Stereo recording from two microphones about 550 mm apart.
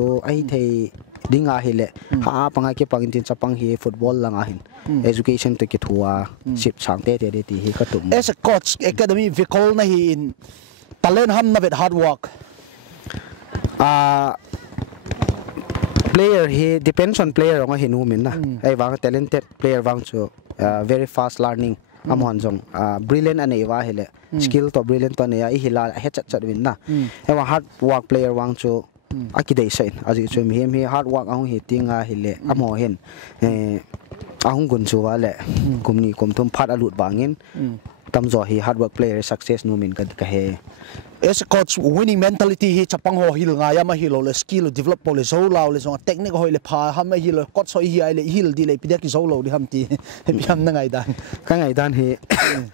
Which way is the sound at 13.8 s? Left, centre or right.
Left.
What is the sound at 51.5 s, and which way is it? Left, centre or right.
Speech, left.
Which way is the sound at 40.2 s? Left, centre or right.
Left.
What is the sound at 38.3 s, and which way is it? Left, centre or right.
Speech, left.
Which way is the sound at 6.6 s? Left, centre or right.
Left.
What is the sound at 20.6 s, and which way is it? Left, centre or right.
A man's voice, left.